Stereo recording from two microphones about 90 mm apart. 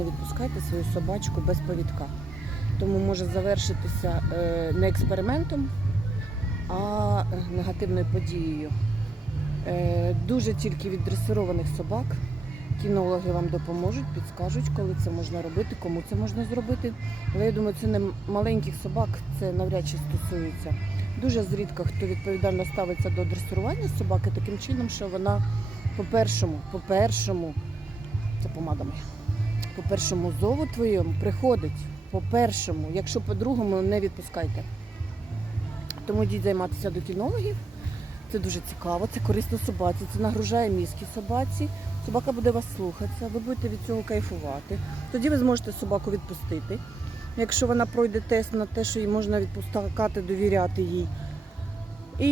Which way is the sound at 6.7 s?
45° right (ahead or behind).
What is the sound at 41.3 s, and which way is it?
Speech, 25° right (ahead or behind).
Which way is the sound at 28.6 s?
30° right (ahead or behind).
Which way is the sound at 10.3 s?
25° right (ahead or behind).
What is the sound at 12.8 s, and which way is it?
Speech, 35° right (ahead or behind).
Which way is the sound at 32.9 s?
45° right (ahead or behind).